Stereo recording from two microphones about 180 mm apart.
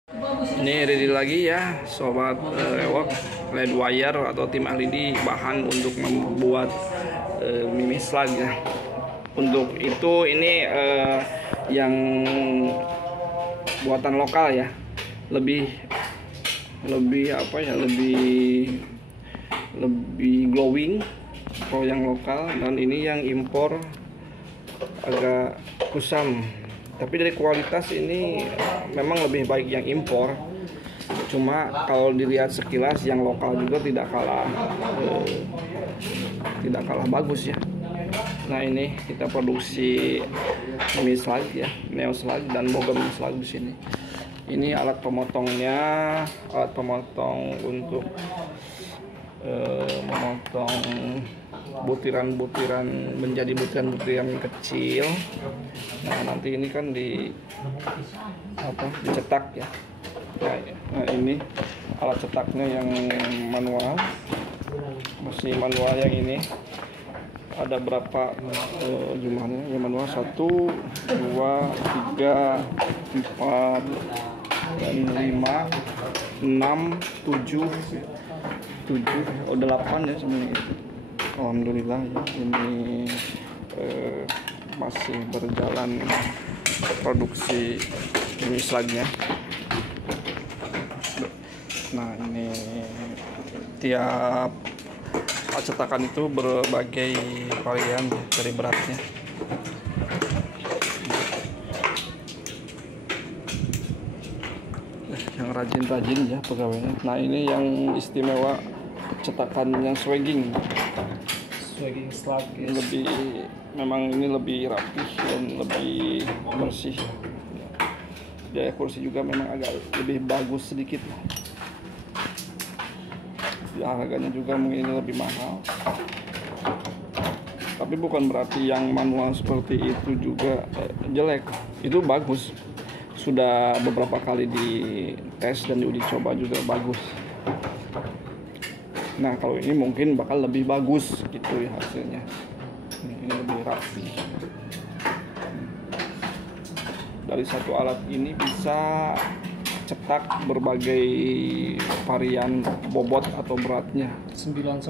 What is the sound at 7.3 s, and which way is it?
Speech, 15° right (ahead or behind).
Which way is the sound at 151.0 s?
5° right (ahead or behind).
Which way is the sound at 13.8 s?
5° right (ahead or behind).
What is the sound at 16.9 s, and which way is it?
Speech, 10° right (ahead or behind).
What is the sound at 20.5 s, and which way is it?
Speech, 10° right (ahead or behind).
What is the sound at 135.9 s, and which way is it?
Speech, 40° right (ahead or behind).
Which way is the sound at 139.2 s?
55° right (ahead or behind).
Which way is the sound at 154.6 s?
65° right (ahead or behind).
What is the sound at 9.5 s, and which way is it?
Speech, 20° right (ahead or behind).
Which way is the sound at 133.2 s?
50° right (ahead or behind).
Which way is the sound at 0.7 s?
5° right (ahead or behind).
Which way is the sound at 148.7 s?
50° right (ahead or behind).